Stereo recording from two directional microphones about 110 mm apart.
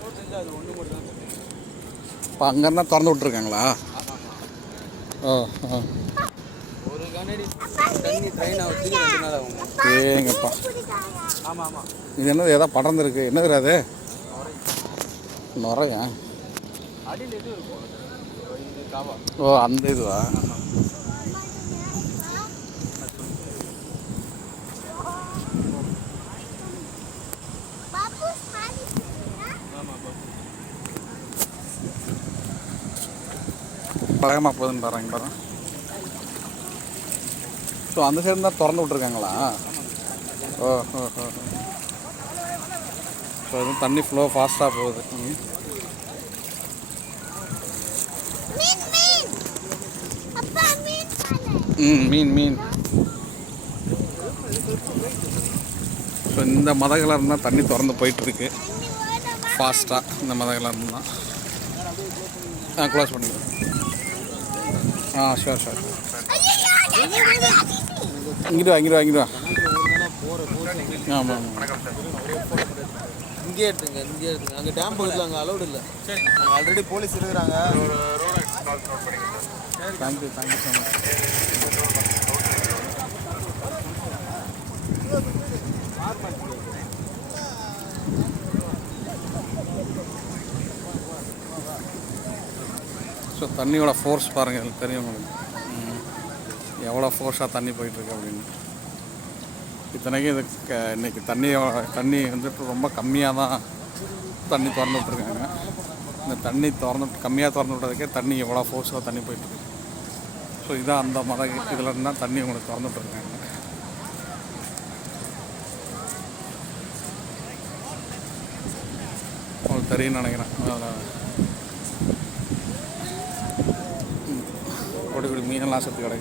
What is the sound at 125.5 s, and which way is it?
Speech, centre (ahead or behind).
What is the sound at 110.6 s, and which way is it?
Speech, 15° right (ahead or behind).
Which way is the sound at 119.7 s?
5° left (ahead or behind).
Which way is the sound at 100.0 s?
Centre (ahead or behind).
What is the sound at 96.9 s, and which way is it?
Speech, 15° right (ahead or behind).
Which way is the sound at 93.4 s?
5° left (ahead or behind).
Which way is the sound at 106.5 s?
5° left (ahead or behind).